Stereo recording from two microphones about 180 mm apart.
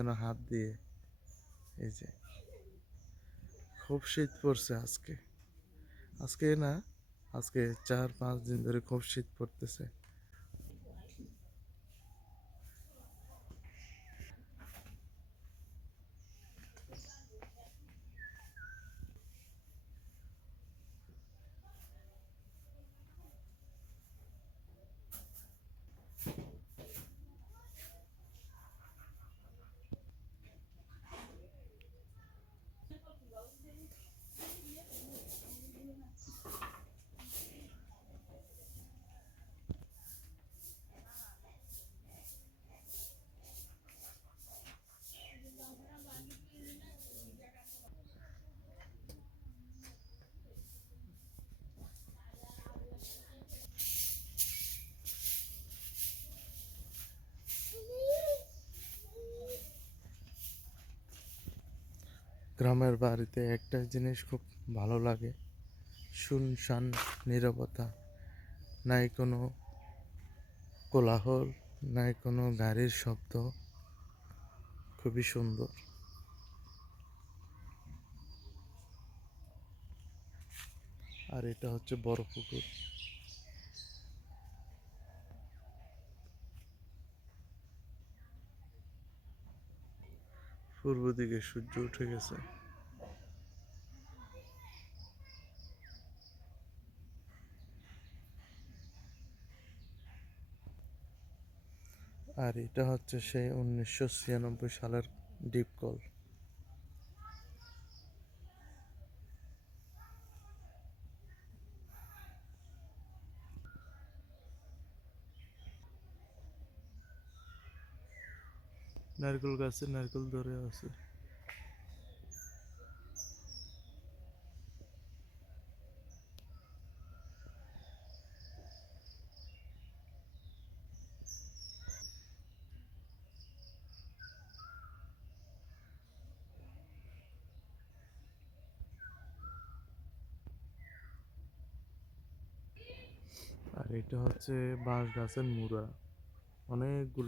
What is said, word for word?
হাত দিয়ে এই যে খুব শীত পড়ছে আজকে আজকে না আজকে চার পাঁচ দিন ধরে খুব শীত পড়তেছে। গ্রামের বাড়িতে একটা জিনিস খুব ভালো লাগে, শুনশান নীরবতা, নাই কোনো কোলাহল, নাই কোনো গাড়ির শব্দ, খুবই সুন্দর। আর এটা হচ্ছে বড় পুকুর। পূর্ব দিকে সূর্য উঠে গেছে। আর এটা হচ্ছে সেই উনিশশো ছিয়ানব্বই সালের ডিপ কল। নারকেল গাছে নারকেল ধরে আছে। আর এটা হচ্ছে বাঁশ গাছের মুড়া, অনেকগুলো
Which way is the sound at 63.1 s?
15° left (ahead or behind).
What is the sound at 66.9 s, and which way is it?
Speech, centre (ahead or behind).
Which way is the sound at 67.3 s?
15° left (ahead or behind).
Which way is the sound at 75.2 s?
15° left (ahead or behind).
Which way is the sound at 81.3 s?
Centre (ahead or behind).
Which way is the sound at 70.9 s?
15° left (ahead or behind).